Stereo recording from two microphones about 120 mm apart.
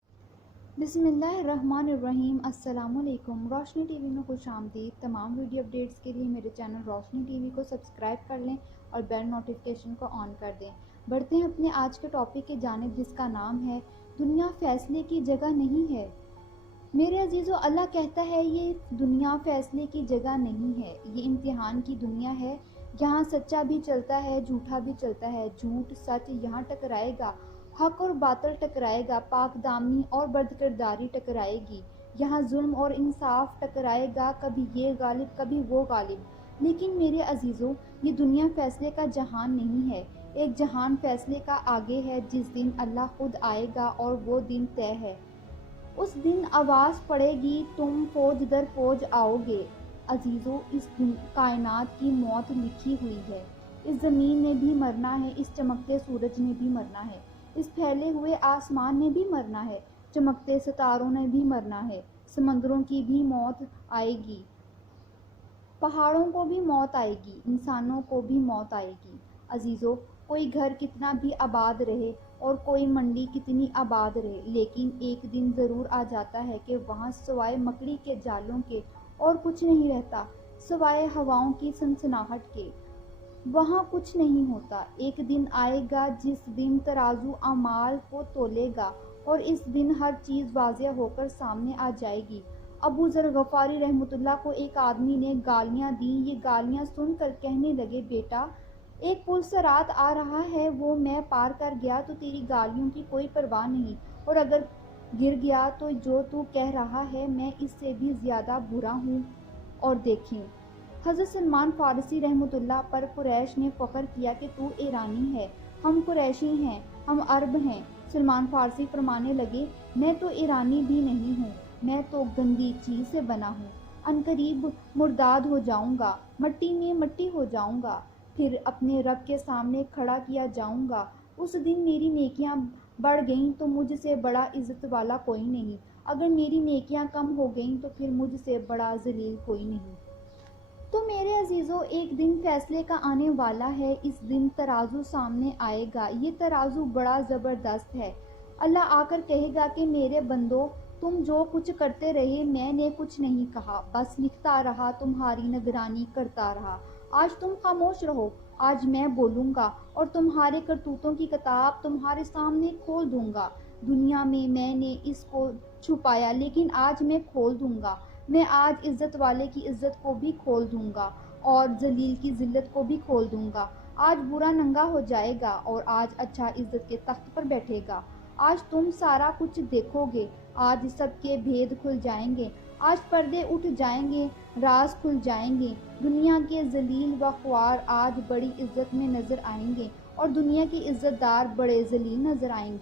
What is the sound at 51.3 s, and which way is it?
A woman's voice, 45° left (ahead or behind).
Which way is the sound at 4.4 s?
45° left (ahead or behind).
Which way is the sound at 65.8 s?
45° left (ahead or behind).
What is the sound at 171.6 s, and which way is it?
A woman's voice, 40° left (ahead or behind).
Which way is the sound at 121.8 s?
50° left (ahead or behind).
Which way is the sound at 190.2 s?
40° left (ahead or behind).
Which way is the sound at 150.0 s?
35° left (ahead or behind).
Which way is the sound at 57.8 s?
45° left (ahead or behind).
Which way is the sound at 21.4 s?
45° left (ahead or behind).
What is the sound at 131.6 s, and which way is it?
A child's voice, 40° left (ahead or behind).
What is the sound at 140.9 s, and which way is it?
A child's voice, 45° left (ahead or behind).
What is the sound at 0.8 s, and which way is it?
A woman's voice, 45° left (ahead or behind).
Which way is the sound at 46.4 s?
45° left (ahead or behind).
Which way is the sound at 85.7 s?
45° left (ahead or behind).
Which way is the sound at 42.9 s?
45° left (ahead or behind).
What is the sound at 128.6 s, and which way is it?
A woman's voice, 45° left (ahead or behind).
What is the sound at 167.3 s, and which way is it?
A woman's voice, 30° left (ahead or behind).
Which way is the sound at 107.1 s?
40° left (ahead or behind).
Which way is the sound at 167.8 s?
40° left (ahead or behind).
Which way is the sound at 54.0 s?
45° left (ahead or behind).